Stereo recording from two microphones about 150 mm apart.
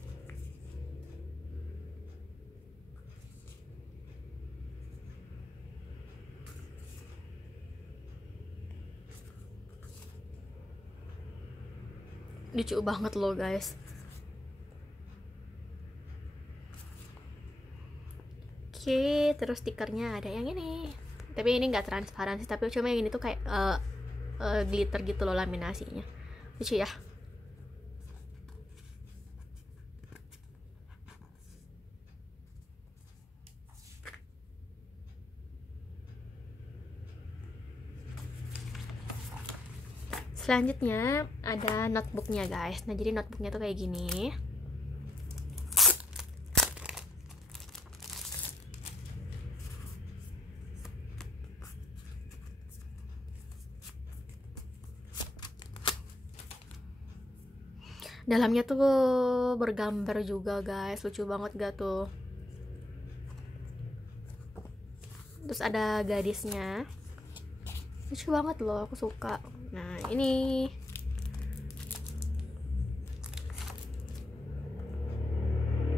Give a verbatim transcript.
Lucu banget loh guys. Oke, terus stikernya ada yang ini. Tapi ini nggak transparan sih, tapi cuma yang ini tuh kayak uh, uh, glitter gitu loh laminasinya. Lucu ya. Selanjutnya ada notebooknya guys. Nah jadi notebooknya tuh kayak gini. Dalamnya tuh bergambar juga guys, lucu banget gak tuh. Terus ada gadisnya, lucu banget loh, aku suka. Nah ini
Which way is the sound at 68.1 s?
Centre (ahead or behind).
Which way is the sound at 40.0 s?
5° left (ahead or behind).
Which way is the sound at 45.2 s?
Centre (ahead or behind).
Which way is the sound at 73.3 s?
5° right (ahead or behind).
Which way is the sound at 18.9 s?
Centre (ahead or behind).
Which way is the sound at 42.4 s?
Centre (ahead or behind).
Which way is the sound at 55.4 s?
30° left (ahead or behind).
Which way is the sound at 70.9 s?
10° left (ahead or behind).